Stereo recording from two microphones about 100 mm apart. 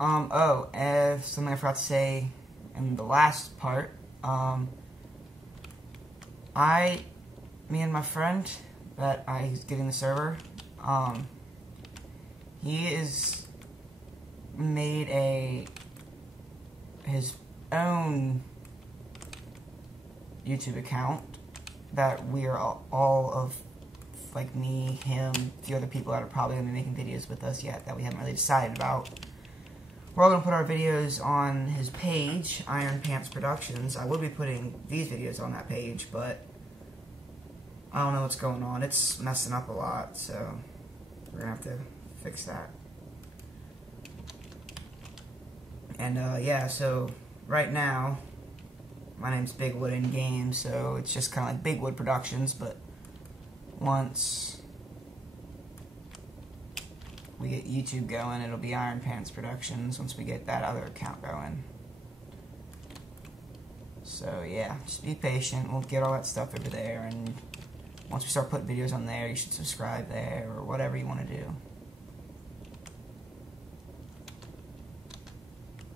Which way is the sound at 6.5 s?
15° right (ahead or behind).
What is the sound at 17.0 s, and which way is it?
Speech, 10° right (ahead or behind).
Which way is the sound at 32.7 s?
Centre (ahead or behind).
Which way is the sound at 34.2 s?
15° right (ahead or behind).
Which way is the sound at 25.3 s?
Centre (ahead or behind).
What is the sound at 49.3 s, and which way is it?
Speech, 20° right (ahead or behind).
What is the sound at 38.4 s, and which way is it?
Speech, 5° right (ahead or behind).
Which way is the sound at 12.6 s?
10° right (ahead or behind).